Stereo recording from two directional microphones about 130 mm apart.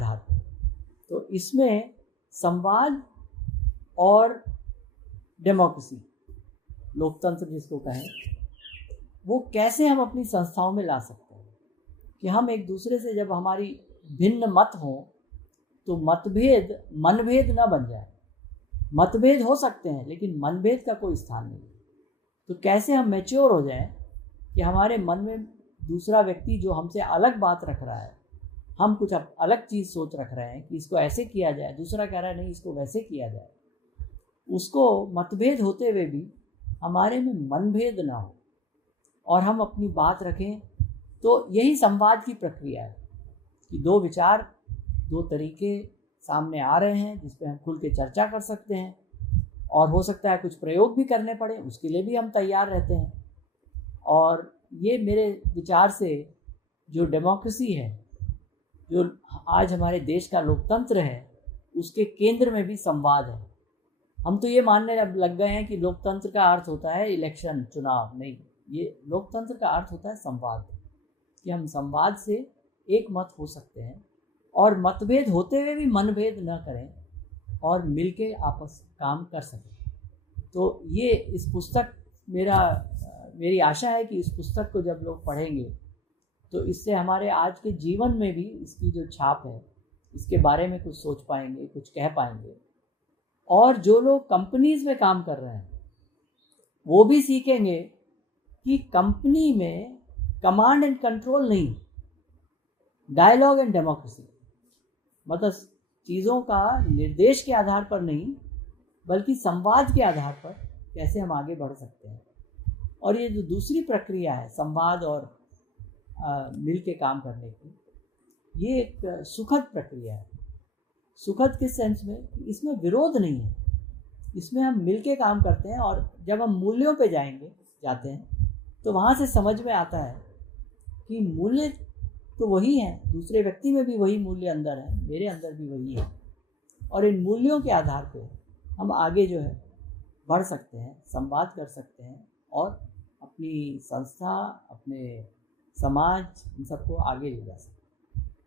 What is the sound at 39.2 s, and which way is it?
Speech, 50° left (ahead or behind).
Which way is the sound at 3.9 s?
50° left (ahead or behind).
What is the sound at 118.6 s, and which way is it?
Speech, 50° left (ahead or behind).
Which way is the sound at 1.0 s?
50° left (ahead or behind).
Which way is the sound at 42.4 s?
50° left (ahead or behind).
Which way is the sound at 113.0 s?
50° left (ahead or behind).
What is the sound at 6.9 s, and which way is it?
Speech, 50° left (ahead or behind).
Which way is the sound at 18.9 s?
50° left (ahead or behind).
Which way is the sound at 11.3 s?
55° left (ahead or behind).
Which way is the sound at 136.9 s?
50° left (ahead or behind).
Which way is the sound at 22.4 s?
50° left (ahead or behind).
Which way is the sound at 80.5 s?
50° left (ahead or behind).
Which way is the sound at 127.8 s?
55° left (ahead or behind).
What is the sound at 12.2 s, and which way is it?
Speech, 50° left (ahead or behind).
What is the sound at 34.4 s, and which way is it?
Speech, 50° left (ahead or behind).